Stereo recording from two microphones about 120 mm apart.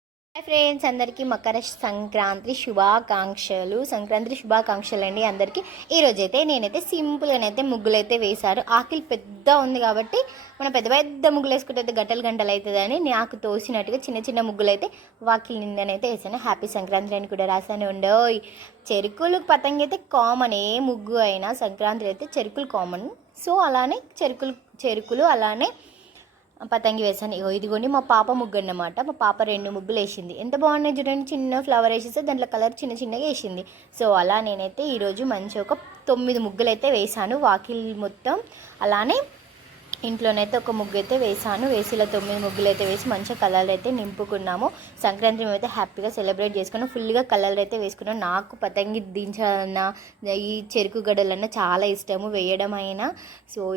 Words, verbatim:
Hi friends, అందరికీ మకర సంక్రాంతి శుభాకాంక్షలు. సంక్రాంతి శుభాకాంక్షలు అండి అందరికీ. ఈరోజైతే నేనైతే సింపుల్గానైతే ముగ్గులు అయితే వేశారు. ఆకిలి పెద్ద ఉంది కాబట్టి మనం పెద్ద పెద్ద ముగ్గులు వేసుకుంటే అయితే గంటలు గంటలు అవుతుందని నాకు తోసినట్టుగా చిన్న చిన్న ముగ్గులు అయితే వాకిలి నిందనైతే వేసాను. హ్యాపీ సంక్రాంతి అని కూడా రాశాను. ఉండోయ్ చెరుకులు పతంగి అయితే కామన్, ఏ ముగ్గు అయినా సంక్రాంతి అయితే చెరుకులు కామన్. సో అలానే చెరుకులు చెరుకులు అలానే పతంగి వేసాను. ఇగో ఇదిగోని మా పాప ముగ్గు అన్నమాట. మా పాప రెండు ముగ్గులు వేసింది. ఎంత బాగున్నాయి చూడండి. చిన్న ఫ్లవర్ వేసేస్తే దాంట్లో కలర్ చిన్న చిన్నగా వేసింది. సో అలా నేనైతే ఈరోజు మంచి ఒక తొమ్మిది ముగ్గులు అయితే వేసాను వాకిల్ మొత్తం. అలానే ఇంట్లోనైతే ఒక ముగ్గు అయితే వేసాను. వేసిలో తొమ్మిది ముగ్గులు అయితే వేసి మంచిగా కలర్లు అయితే నింపుకున్నాము. సంక్రాంతి మేము అయితే హ్యాపీగా సెలబ్రేట్ చేసుకున్నాం. ఫుల్గా కలర్లు అయితే వేసుకున్నాం. నాకు పతంగి దించాలన్నా ఈ చెరుకు గడ్డలన్నా చాలా ఇష్టము వేయడం అయినా. సో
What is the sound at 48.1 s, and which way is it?
A woman's voice, 15° right (ahead or behind).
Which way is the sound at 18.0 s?
20° right (ahead or behind).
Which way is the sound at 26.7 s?
30° right (ahead or behind).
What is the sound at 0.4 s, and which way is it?
A child's voice, 35° right (ahead or behind).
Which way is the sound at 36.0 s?
20° right (ahead or behind).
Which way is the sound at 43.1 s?
25° right (ahead or behind).